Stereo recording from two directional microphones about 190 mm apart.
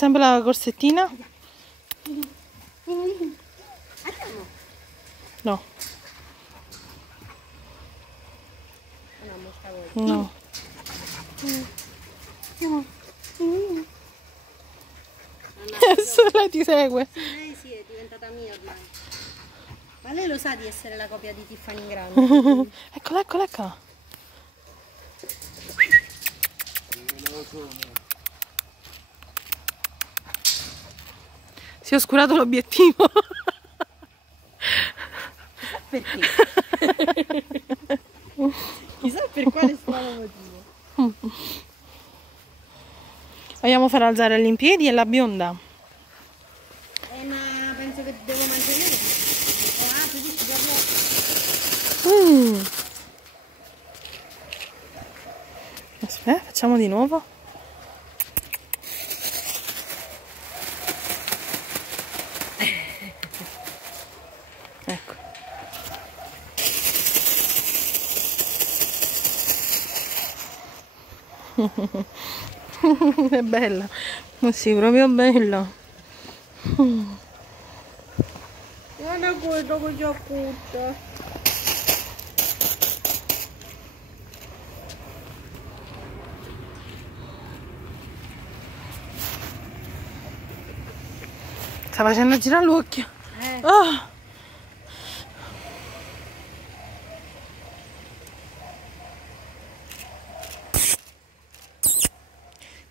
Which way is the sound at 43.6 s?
15° left (ahead or behind).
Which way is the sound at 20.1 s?
40° left (ahead or behind).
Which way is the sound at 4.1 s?
15° left (ahead or behind).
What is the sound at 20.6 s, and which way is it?
A woman's voice, 40° left (ahead or behind).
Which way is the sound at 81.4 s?
45° left (ahead or behind).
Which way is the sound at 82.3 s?
30° left (ahead or behind).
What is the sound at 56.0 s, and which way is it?
Speech, 10° right (ahead or behind).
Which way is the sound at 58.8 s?
55° right (ahead or behind).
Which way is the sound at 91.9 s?
10° left (ahead or behind).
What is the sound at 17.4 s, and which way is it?
Speech, 55° left (ahead or behind).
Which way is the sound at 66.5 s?
40° left (ahead or behind).